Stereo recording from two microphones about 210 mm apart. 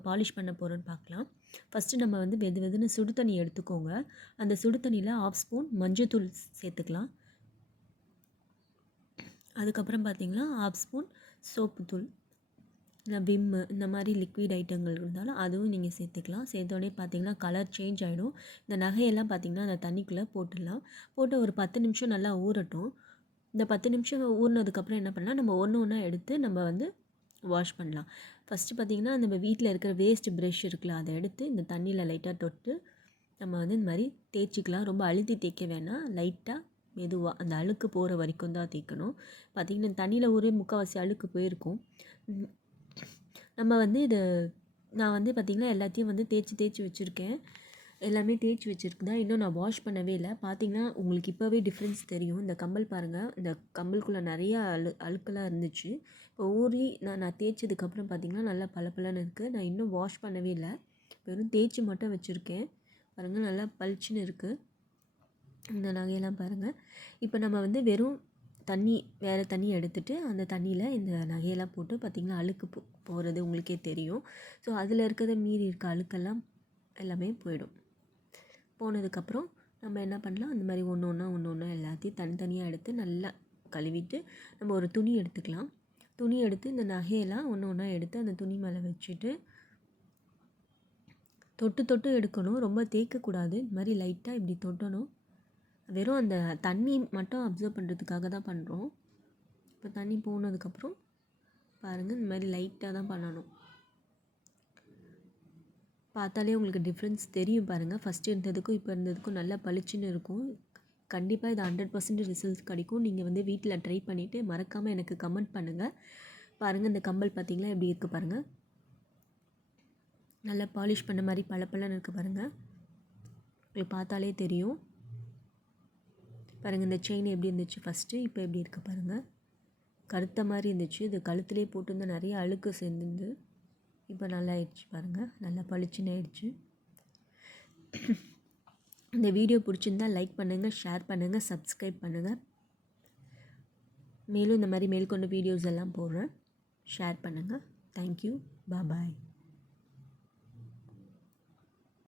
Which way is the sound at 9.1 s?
20° left (ahead or behind).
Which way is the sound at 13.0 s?
25° left (ahead or behind).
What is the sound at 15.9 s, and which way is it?
Speech, 25° left (ahead or behind).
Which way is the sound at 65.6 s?
15° left (ahead or behind).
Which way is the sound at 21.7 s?
25° left (ahead or behind).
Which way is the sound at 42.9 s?
20° left (ahead or behind).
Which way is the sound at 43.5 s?
25° left (ahead or behind).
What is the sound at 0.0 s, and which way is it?
Speech, 25° left (ahead or behind).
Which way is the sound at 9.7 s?
25° left (ahead or behind).